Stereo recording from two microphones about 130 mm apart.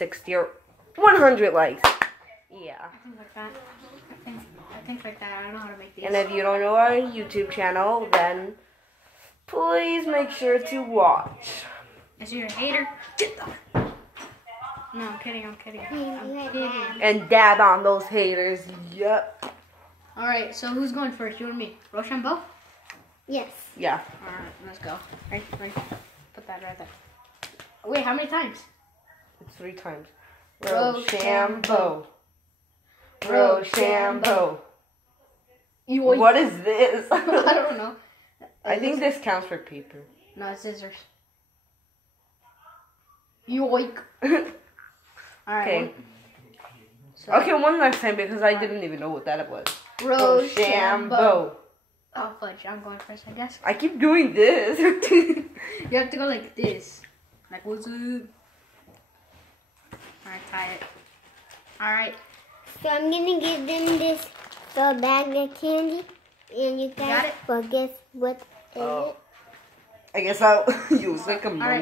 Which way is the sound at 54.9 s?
15° left (ahead or behind).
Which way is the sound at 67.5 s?
30° left (ahead or behind).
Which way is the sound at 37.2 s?
25° left (ahead or behind).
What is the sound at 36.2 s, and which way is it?
A woman's voice, 15° right (ahead or behind).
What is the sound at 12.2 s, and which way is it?
Speech, 20° left (ahead or behind).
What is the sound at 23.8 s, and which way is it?
Speech, 5° right (ahead or behind).